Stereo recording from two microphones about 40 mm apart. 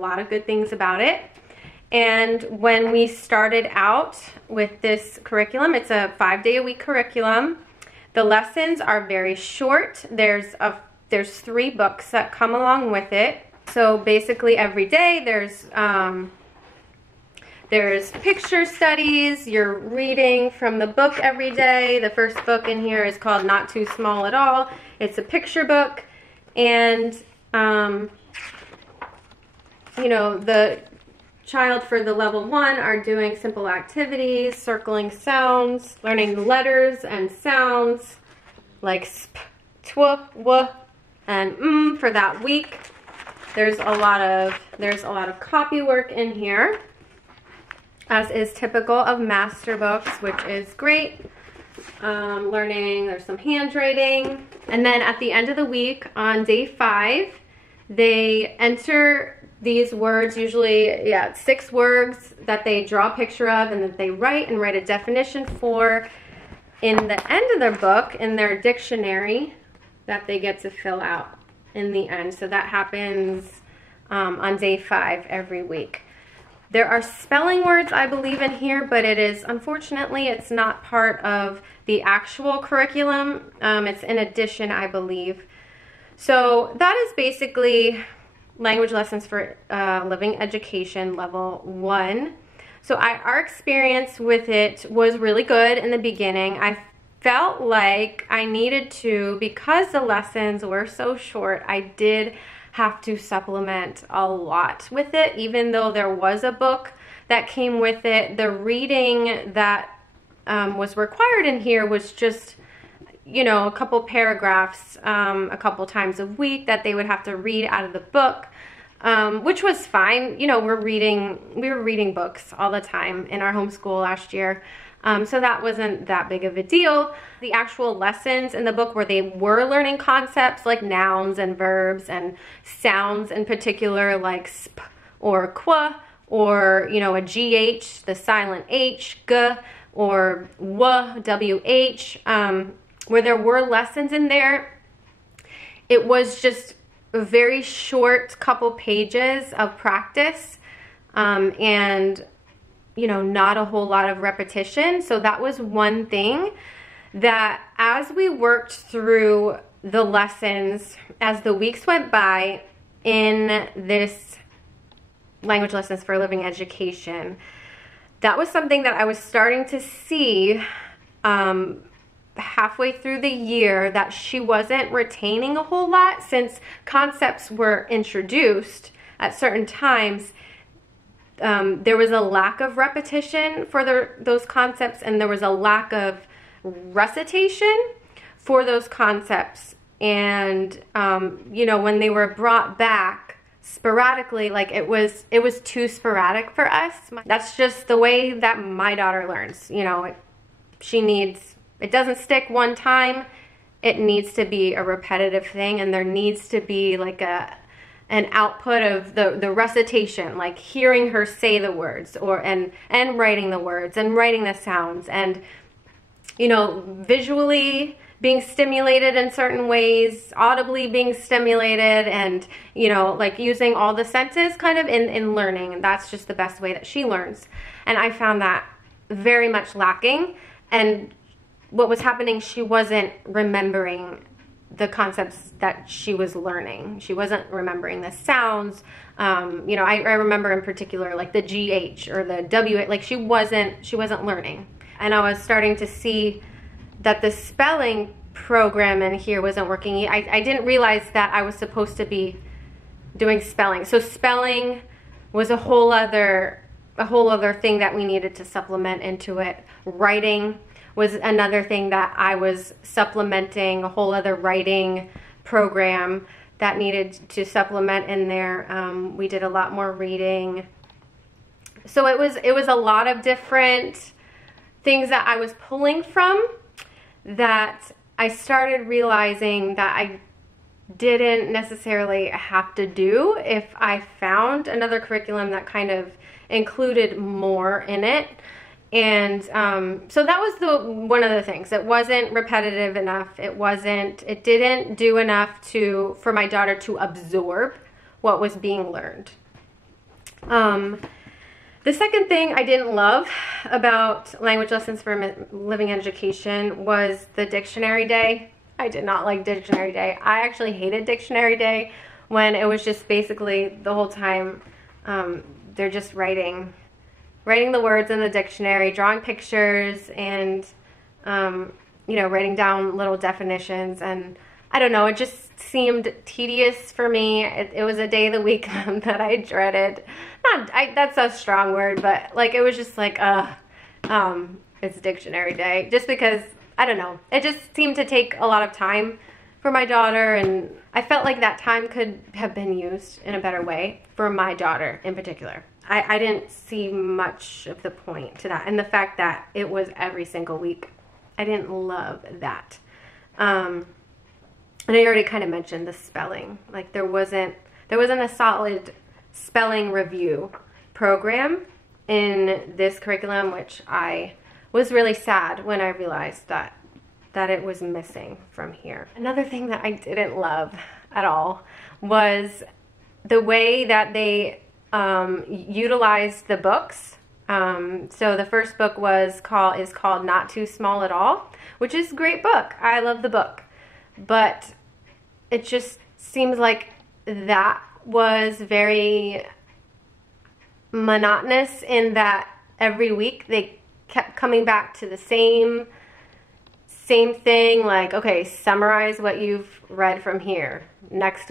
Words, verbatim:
a lot of good things about it. And when we started out with this curriculum, it's a five day a week curriculum. The lessons are very short. There's a there's three books that come along with it. So basically every day there's um, there's picture studies. You're reading from the book every day. The first book in here is called Not Too Small at All. It's a picture book, and um, you know, the child for the level one are doing simple activities, circling sounds, learning letters and sounds like sp, tw, w, and mm for that week. There's a lot of there's a lot of copy work in here, as is typical of master books, which is great. Um, learning, there's some handwriting, and then at the end of the week on day five, they enter these words, usually, yeah, six words that they draw a picture of and that they write and write a definition for in the end of their book, in their dictionary that they get to fill out in the end. So that happens um, on day five every week. There are spelling words, I believe, in here, but it is, unfortunately, it's not part of the actual curriculum. Um, it's in addition, I believe. So that is basically language lessons for uh, living education level one. So I, our experience with it was really good in the beginning. I felt like I needed to, because the lessons were so short, I did have to supplement a lot with it. Even though there was a book that came with it, the reading that um, was required in here was just, you know, a couple paragraphs um, a couple times a week that they would have to read out of the book, um, which was fine. You know, we're reading, we were reading books all the time in our homeschool last year. Um, so that wasn't that big of a deal. The actual lessons in the book where they were learning concepts like nouns and verbs and sounds in particular, like sp or qua, or, you know, a G H, the silent H, g, or w, W H, um, where there were lessons in there. It was just a very short couple pages of practice, um, and you know, not a whole lot of repetition. So that was one thing that as we worked through the lessons, as the weeks went by in this language lessons for living education, that was something that I was starting to see um, halfway through the year, that she wasn't retaining a whole lot since concepts were introduced at certain times. Um, there was a lack of repetition for the, those concepts, and there was a lack of recitation for those concepts. And, um, you know, when they were brought back sporadically, like it was, it was too sporadic for us. That's just the way that my daughter learns. You know, it, she needs, it doesn't stick one time. It needs to be a repetitive thing, and there needs to be like a, an output of the, the recitation, like hearing her say the words, or and and writing the words and writing the sounds. And you know, visually being stimulated in certain ways, audibly being stimulated, and, you know, like using all the senses kind of in, in learning. And that's just the best way that she learns. And I found that very much lacking. And what was happening, she wasn't remembering the concepts that she was learning. She wasn't remembering the sounds. Um, you know, I, I remember in particular, like the G H or the W, like she wasn't, she wasn't learning. And I was starting to see that the spelling program in here wasn't working. I, I didn't realize that I was supposed to be doing spelling. So spelling was a whole other, a whole other thing that we needed to supplement into it. Writing was another thing that I was supplementing, a whole other writing program that needed to supplement in there. Um, we did a lot more reading. So it was, it was a lot of different things that I was pulling from that I started realizing that I didn't necessarily have to do if I found another curriculum that kind of included more in it. And um, so that was the one of the things. It wasn't repetitive enough. It wasn't, it didn't do enough to, for my daughter to absorb what was being learned. Um, the second thing I didn't love about Language Lessons for Living Education was the dictionary day. I did not like dictionary day. I actually hated dictionary day when it was just basically the whole time um, they're just writing writing the words in the dictionary, drawing pictures, and, um, you know, writing down little definitions. And I don't know, it just seemed tedious for me. It, it was a day of the week that I dreaded. Not, I, that's a strong word, but like, it was just like, uh, um, it's dictionary day. Just because, I don't know, it just seemed to take a lot of time for my daughter, and I felt like that time could have been used in a better way for my daughter in particular. I, I didn't see much of the point to that. And the fact that it was every single week, I didn't love that. Um, and I already kind of mentioned the spelling. Like there wasn't, there wasn't a solid spelling review program in this curriculum, which I was really sad when I realized that, that it was missing from here. Another thing that I didn't love at all was the way that they Um, utilized the books. Um, so the first book was called is called Not Too Small at All, which is a great book. I love the book, but it just seems like that was very monotonous in that every week they kept coming back to the same same thing. Like, okay, summarize what you've read from here. Next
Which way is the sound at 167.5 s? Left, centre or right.
Centre.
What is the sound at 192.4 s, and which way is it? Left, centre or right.
A woman's voice, right.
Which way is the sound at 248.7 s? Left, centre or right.
Centre.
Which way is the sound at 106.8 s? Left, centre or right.
Centre.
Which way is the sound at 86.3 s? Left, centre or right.
Centre.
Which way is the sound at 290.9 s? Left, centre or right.
Right.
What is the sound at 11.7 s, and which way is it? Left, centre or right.
A woman's voice, right.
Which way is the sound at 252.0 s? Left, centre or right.
Centre.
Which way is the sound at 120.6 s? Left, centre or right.
Right.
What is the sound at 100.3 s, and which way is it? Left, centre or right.
A woman's voice, centre.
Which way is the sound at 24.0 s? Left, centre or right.
Right.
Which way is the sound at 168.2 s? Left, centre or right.
Centre.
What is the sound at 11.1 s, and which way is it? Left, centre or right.
A woman's voice, centre.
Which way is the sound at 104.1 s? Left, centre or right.
Right.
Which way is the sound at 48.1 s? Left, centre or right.
Right.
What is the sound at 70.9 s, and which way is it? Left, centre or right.
A woman's voice, right.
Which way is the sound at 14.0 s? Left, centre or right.
Centre.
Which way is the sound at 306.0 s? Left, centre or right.
Centre.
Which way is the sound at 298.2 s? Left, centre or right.
Centre.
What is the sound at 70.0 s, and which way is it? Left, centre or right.
A woman's voice, right.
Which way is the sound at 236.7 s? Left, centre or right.
Centre.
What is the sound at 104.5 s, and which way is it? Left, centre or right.
A woman's voice, centre.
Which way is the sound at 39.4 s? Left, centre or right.
Right.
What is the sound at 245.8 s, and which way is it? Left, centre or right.
A woman's voice, centre.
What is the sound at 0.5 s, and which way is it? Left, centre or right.
A woman's voice, centre.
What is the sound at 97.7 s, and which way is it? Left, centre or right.
A woman's voice, centre.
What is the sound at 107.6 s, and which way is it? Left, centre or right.
Speech, right.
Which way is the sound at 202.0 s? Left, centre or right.
Centre.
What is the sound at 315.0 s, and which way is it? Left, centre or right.
A woman's voice, centre.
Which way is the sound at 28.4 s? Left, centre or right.
Centre.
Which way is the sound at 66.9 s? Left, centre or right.
Right.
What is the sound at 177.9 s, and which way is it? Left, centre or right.
A woman's voice, centre.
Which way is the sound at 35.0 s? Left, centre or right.
Centre.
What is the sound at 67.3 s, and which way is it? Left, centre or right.
A woman's voice, centre.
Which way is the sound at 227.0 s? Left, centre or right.
Right.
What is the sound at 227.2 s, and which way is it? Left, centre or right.
A woman's voice, centre.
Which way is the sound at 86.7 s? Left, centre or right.
Centre.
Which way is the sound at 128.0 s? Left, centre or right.
Centre.